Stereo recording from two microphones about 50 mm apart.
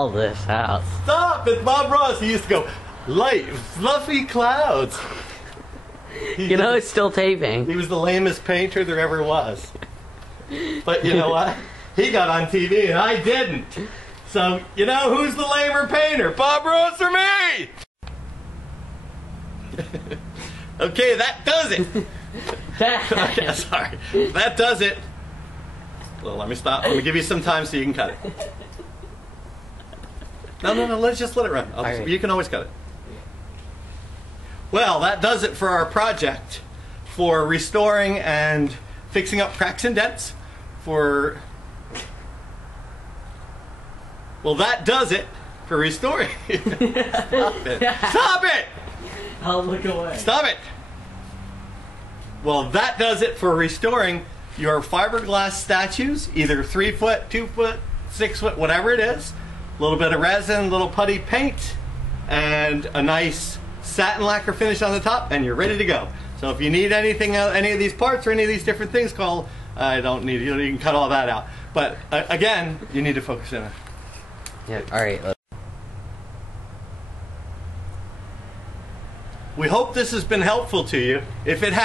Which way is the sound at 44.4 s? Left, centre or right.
Centre.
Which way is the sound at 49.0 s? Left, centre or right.
Left.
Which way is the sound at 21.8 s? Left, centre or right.
Left.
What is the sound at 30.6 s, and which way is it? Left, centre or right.
Speech, centre.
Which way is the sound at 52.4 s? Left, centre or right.
Centre.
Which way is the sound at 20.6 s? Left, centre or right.
Centre.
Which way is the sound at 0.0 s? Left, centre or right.
Centre.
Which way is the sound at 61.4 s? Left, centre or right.
Centre.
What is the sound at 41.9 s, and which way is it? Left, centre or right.
Cat, left.